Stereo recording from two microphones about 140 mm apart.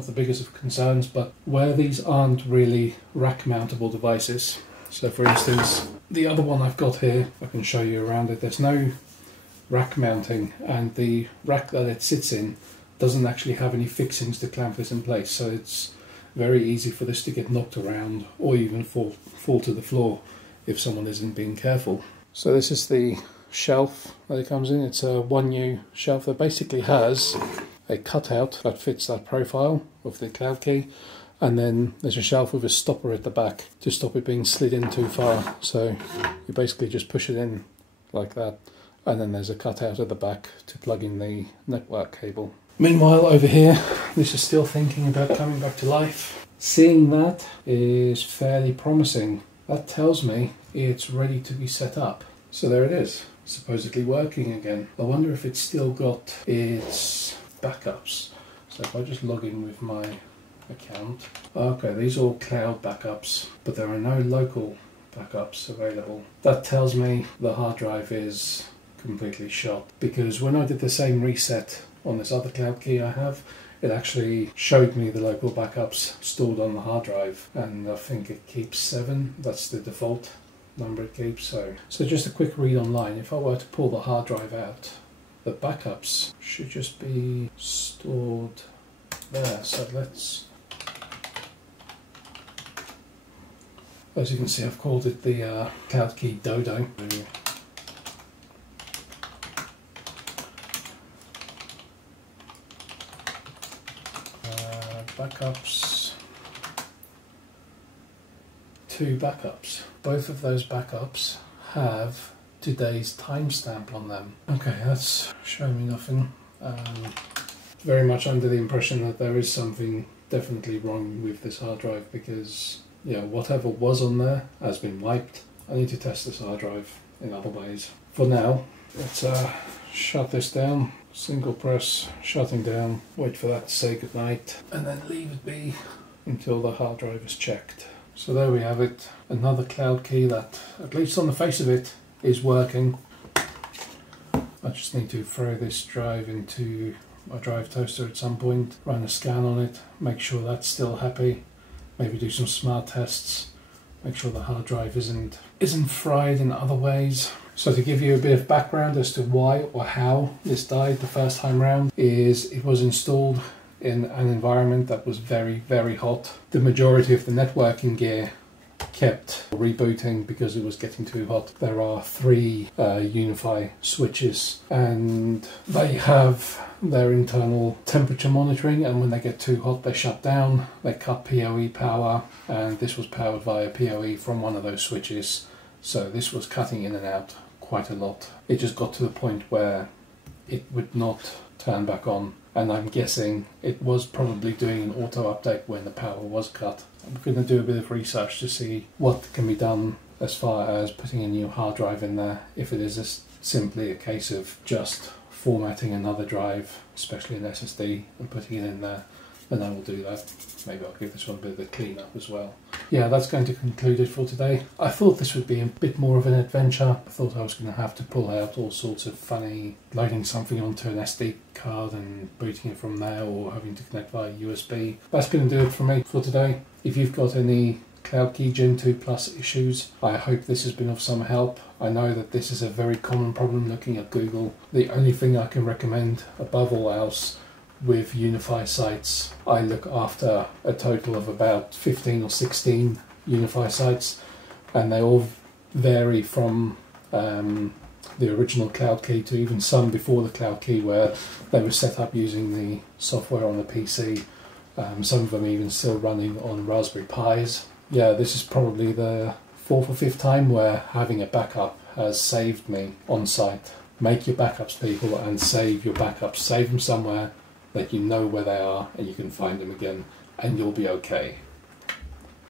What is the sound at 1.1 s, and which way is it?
Speech, 45° left (ahead or behind).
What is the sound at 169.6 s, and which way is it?
Speech, 25° left (ahead or behind).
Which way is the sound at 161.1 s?
20° left (ahead or behind).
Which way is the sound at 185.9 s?
25° left (ahead or behind).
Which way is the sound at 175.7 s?
30° left (ahead or behind).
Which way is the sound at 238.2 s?
25° left (ahead or behind).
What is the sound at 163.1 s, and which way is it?
Speech, 15° left (ahead or behind).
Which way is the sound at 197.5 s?
15° left (ahead or behind).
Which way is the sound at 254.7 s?
30° left (ahead or behind).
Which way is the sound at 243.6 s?
25° left (ahead or behind).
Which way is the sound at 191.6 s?
30° left (ahead or behind).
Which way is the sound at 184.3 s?
30° left (ahead or behind).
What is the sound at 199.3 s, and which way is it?
Speech, 35° left (ahead or behind).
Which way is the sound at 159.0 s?
25° left (ahead or behind).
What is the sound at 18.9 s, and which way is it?
Speech, 50° left (ahead or behind).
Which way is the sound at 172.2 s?
35° left (ahead or behind).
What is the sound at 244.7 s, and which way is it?
Speech, 35° left (ahead or behind).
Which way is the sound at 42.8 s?
65° left (ahead or behind).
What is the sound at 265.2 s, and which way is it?
Speech, 40° left (ahead or behind).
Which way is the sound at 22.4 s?
30° left (ahead or behind).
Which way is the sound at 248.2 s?
35° left (ahead or behind).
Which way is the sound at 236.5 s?
30° left (ahead or behind).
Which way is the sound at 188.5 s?
35° left (ahead or behind).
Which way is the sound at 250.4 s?
35° left (ahead or behind).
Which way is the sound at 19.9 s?
65° left (ahead or behind).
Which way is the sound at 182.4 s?
30° left (ahead or behind).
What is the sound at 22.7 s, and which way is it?
Speech, 25° left (ahead or behind).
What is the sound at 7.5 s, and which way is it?
Speech, 50° left (ahead or behind).